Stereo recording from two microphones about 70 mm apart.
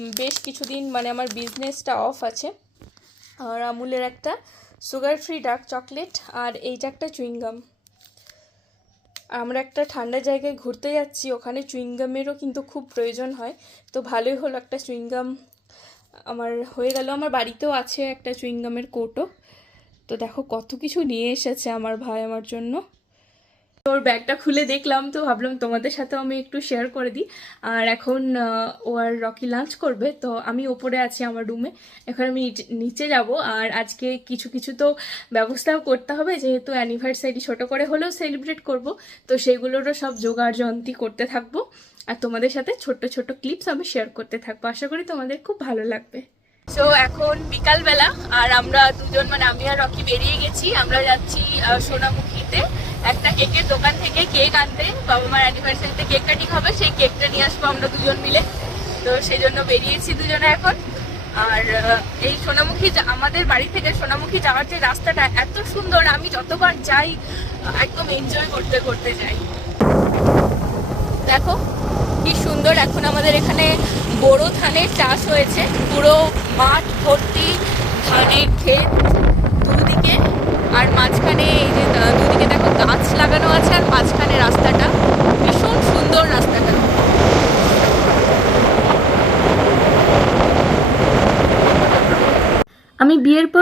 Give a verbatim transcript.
বেশ কিছুদিন মানে আমার বিজনেসটা অফ আছে। আর আমুলের একটা সুগার ফ্রি ডার্ক চকলেট আর এইটা একটা চুইংগাম। আমরা একটা ঠান্ডা জায়গায় ঘুরতে যাচ্ছি, ওখানে চুইংগামেরও কিন্তু খুব প্রয়োজন হয়, তো ভালোই হলো একটা চুইংগাম আমার হয়ে গেল। আমার বাড়িতেও আছে একটা চুইংগামের কোটো। তো দেখো কত কিছু নিয়ে এসেছে আমার ভাই আমার জন্য। ওর ব্যাগটা খুলে দেখলাম, তো ভাবলাম তোমাদের সাথেও আমি একটু শেয়ার করে দিই। আর এখন ও আর রকি লাঞ্চ করবে, তো আমি ওপরে আছি আমার রুমে, এখন আমি নিচে যাব। আর আজকে কিছু কিছু তো ব্যবস্থাও করতে হবে, যেহেতু অ্যানিভার্সারি ছোট করে হলেও সেলিব্রেট করব, তো সেগুলোরও সব জোগাড় যন্ত্রী করতে থাকবো। আর তোমাদের সাথে ছোট্ট ছোট্ট ক্লিপস আমি শেয়ার করতে থাকবো, আশা করি তোমাদের খুব ভালো লাগবে। সো এখন বিকালবেলা আর আমরা দুজন মানে আমি আর রকি বেরিয়ে গেছি। আমরা যাচ্ছি সোনামুখীতে একটা কেকের দোকান থেকে কেক আনতে। বাবা মার অ্যানিভার্সারিতে কেক কাটিং হবে, সেই কেকটা নিয়ে আসবো আমরা দুজন মিলে, তো সেই জন্য বেরিয়েছি দুজনে এখন। আর এই সোনামুখী আমাদের বাড়ি থেকে সোনামুখী যাওয়ার যে রাস্তাটা এত সুন্দর, আমি যতবার যাই একদম এনজয় করতে করতে যাই। দেখো কি সুন্দর, এখন আমাদের এখানে বোরো ধানের চাষ হয়েছে, পুরো মাঠ ভর্তি ধানের ক্ষেত দুদিকে, আর মাঝখানে এই যে দুদিকে দেখো গাছ লাগানো আছে, আর মাঝখানে রাস্তাটা ভীষণ সুন্দর রাস্তাটা। আমি বিয়ের পর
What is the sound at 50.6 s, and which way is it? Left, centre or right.
Speech, left.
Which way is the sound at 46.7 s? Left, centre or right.
Centre.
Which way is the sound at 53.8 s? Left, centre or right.
Left.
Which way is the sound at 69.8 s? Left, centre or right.
Centre.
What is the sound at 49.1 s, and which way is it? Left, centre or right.
Speech, left.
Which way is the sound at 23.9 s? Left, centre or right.
Left.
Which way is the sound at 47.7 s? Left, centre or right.
Left.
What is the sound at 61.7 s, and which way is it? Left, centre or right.
Speech, left.